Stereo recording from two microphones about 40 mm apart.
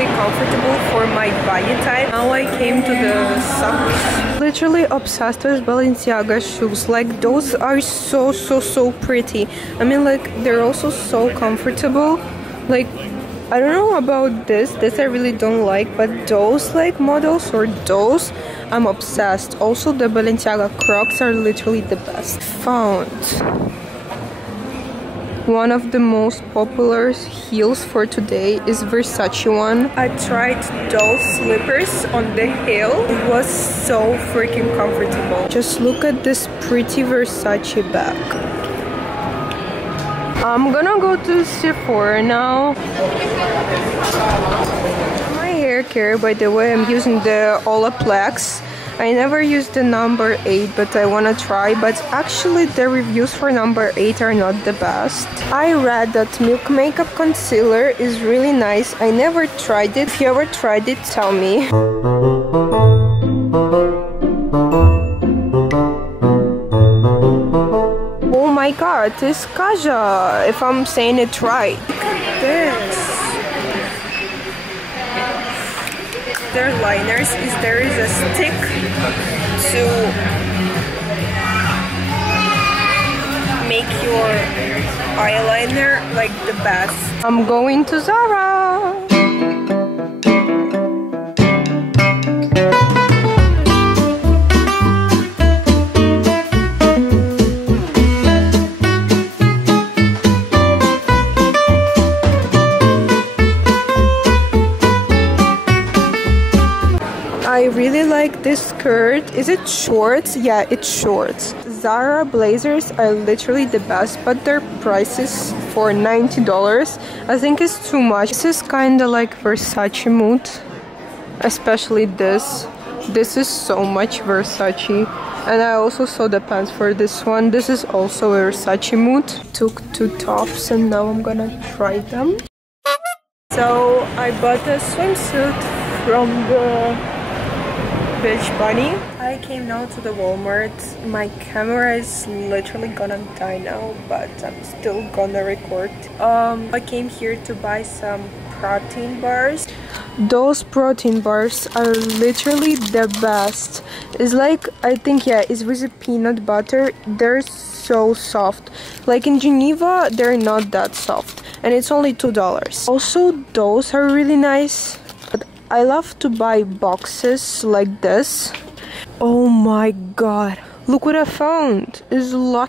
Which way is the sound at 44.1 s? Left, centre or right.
Centre.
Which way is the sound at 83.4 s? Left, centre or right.
Centre.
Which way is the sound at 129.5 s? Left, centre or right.
Centre.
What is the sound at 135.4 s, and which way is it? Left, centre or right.
A woman's voice, centre.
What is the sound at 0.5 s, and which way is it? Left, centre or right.
Speech, centre.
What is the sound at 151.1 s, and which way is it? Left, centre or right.
Speech, centre.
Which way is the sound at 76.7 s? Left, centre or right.
Centre.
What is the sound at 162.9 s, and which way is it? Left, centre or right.
Speech, centre.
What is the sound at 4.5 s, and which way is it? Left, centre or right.
Speech, centre.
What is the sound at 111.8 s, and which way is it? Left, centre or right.
Speech, centre.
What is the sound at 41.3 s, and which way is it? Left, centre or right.
Speech, right.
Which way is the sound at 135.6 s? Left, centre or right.
Centre.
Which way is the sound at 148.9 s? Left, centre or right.
Centre.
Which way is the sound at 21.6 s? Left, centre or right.
Centre.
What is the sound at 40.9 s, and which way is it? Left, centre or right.
Speech, centre.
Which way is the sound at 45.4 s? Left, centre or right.
Centre.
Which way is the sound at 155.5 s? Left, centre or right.
Centre.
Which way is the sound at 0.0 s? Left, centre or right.
Centre.